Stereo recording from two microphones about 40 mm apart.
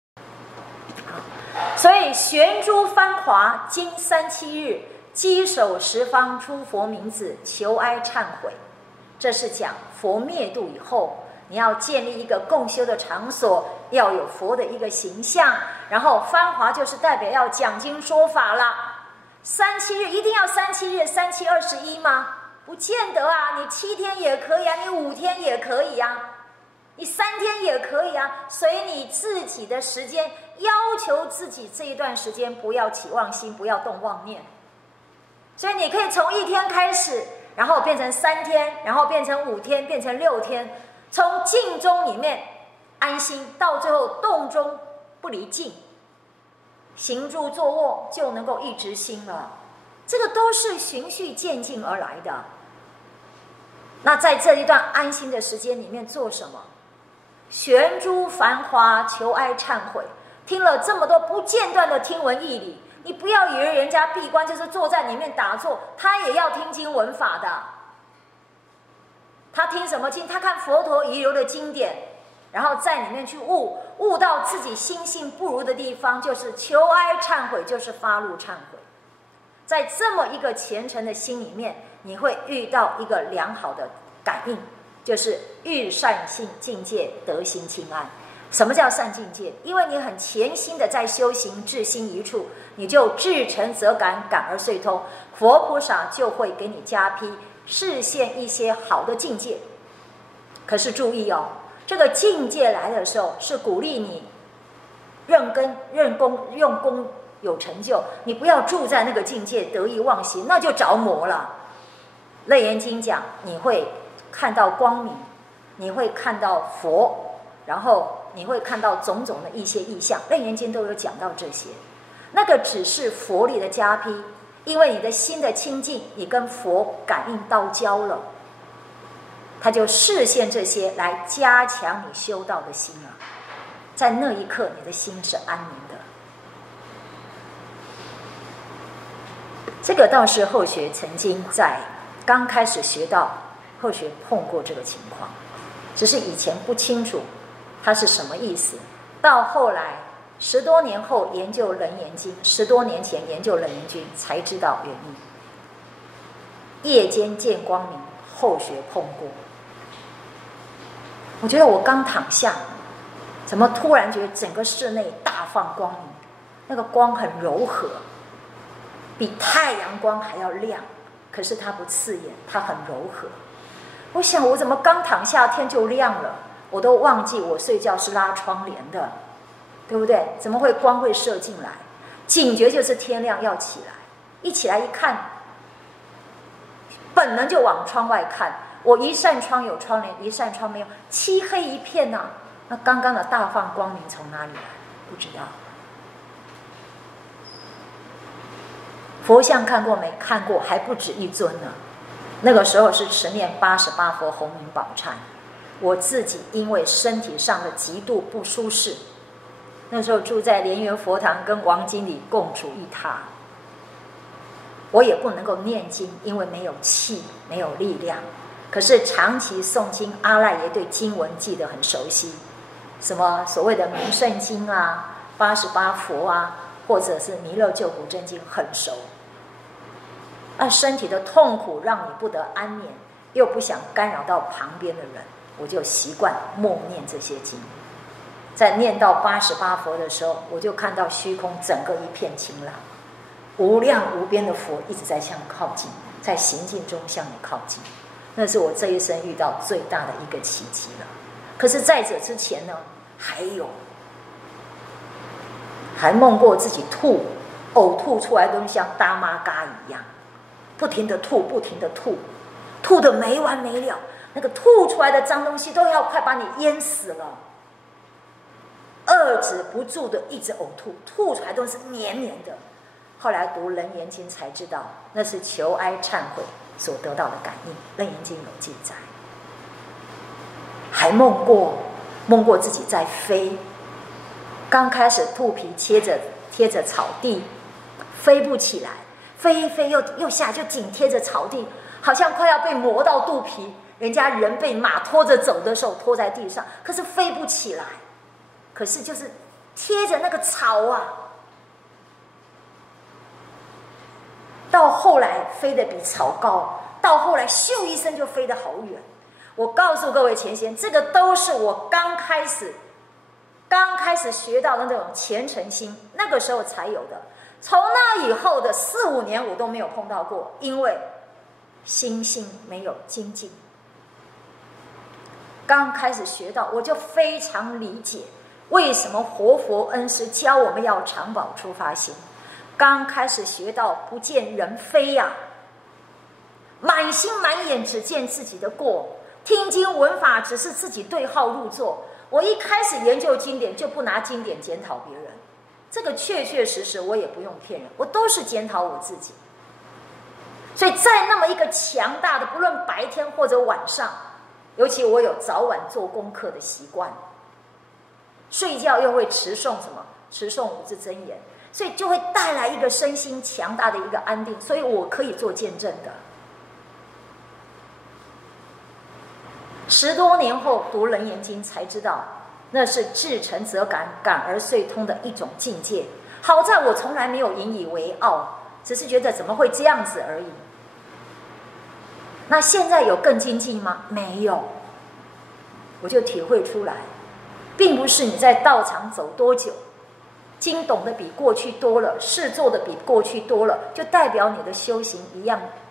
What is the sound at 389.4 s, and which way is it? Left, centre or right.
A woman's voice, right.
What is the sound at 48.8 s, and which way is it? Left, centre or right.
A woman's voice, right.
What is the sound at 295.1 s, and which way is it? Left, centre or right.
A woman's voice, right.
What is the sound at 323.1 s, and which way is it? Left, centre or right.
A woman's voice, right.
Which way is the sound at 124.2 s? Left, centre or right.
Right.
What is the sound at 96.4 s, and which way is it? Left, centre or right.
A woman's voice, right.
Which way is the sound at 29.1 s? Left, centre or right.
Right.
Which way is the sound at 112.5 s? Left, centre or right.
Right.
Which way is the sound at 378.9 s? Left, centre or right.
Right.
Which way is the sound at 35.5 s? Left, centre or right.
Right.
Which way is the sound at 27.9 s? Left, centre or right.
Right.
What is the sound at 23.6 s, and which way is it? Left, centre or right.
A woman's voice, right.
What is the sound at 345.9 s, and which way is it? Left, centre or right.
A woman's voice, right.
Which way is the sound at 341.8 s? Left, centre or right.
Right.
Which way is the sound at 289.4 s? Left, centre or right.
Right.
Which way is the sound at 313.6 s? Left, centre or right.
Right.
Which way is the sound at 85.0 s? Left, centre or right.
Right.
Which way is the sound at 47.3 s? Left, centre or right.
Right.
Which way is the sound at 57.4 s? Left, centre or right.
Right.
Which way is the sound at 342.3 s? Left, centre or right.
Right.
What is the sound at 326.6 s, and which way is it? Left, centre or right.
A woman's voice, right.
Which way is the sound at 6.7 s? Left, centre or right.
Right.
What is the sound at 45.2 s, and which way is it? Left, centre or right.
A woman's voice, right.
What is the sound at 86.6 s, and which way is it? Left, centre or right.
A woman's voice, right.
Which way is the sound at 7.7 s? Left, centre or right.
Right.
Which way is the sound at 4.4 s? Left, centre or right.
Right.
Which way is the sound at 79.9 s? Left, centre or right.
Right.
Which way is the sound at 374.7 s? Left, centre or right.
Right.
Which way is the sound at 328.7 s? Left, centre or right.
Right.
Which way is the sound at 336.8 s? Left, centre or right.
Right.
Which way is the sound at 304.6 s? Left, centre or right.
Right.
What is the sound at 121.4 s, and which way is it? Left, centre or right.
A woman's voice, right.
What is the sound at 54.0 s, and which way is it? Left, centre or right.
A woman's voice, right.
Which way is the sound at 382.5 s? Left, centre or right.
Right.